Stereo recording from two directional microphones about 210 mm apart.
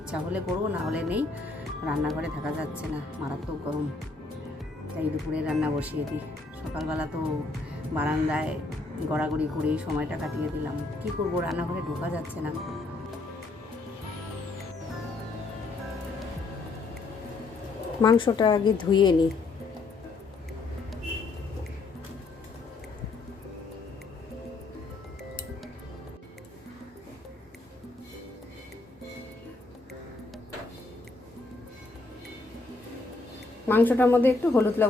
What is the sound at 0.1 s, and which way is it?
A woman's voice, 5° right (ahead or behind).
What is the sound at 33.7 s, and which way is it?
Speech, 10° left (ahead or behind).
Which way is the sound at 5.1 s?
5° right (ahead or behind).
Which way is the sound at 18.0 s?
20° left (ahead or behind).